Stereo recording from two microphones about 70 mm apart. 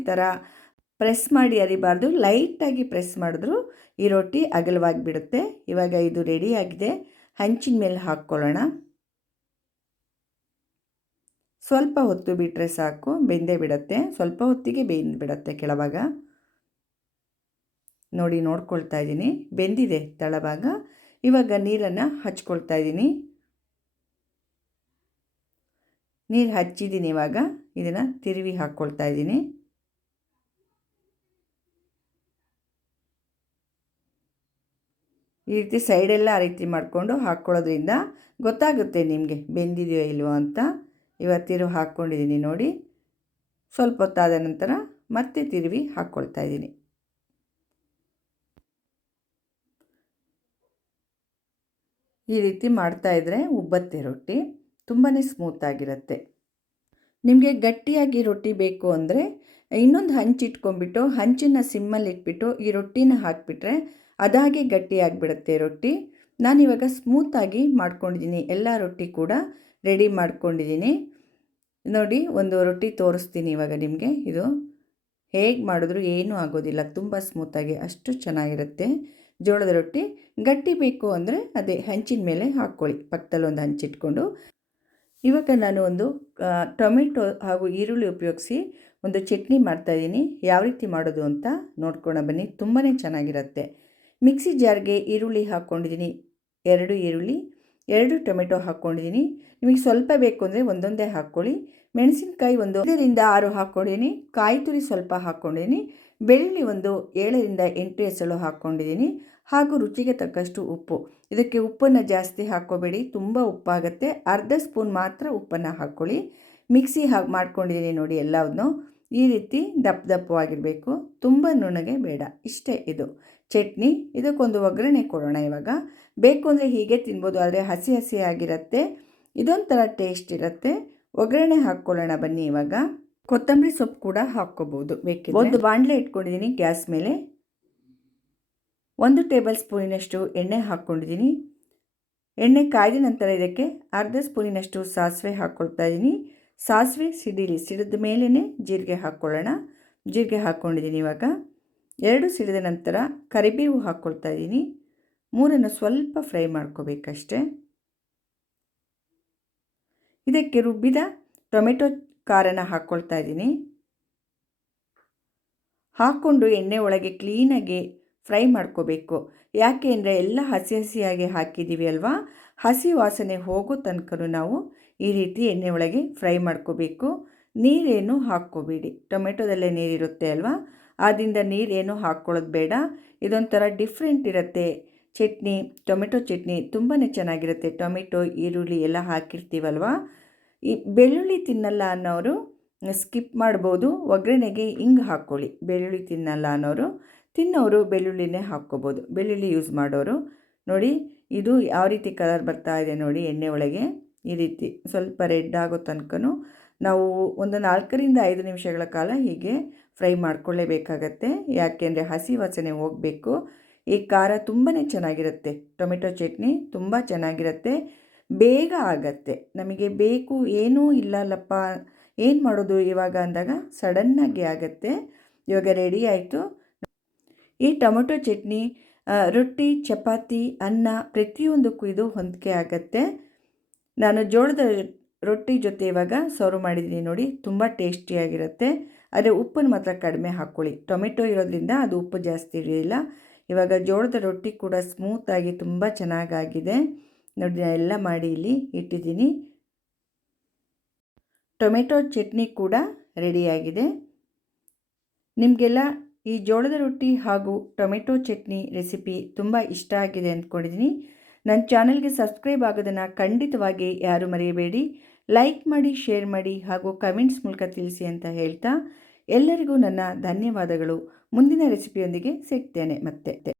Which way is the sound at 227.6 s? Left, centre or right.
Left.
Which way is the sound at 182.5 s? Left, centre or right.
Left.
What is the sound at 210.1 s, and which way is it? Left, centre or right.
Speech, left.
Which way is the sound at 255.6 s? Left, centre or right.
Left.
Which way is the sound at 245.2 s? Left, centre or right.
Left.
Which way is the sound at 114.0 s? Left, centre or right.
Left.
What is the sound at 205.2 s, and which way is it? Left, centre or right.
Speech, left.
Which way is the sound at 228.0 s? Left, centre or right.
Left.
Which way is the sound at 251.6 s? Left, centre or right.
Left.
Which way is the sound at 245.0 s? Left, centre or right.
Left.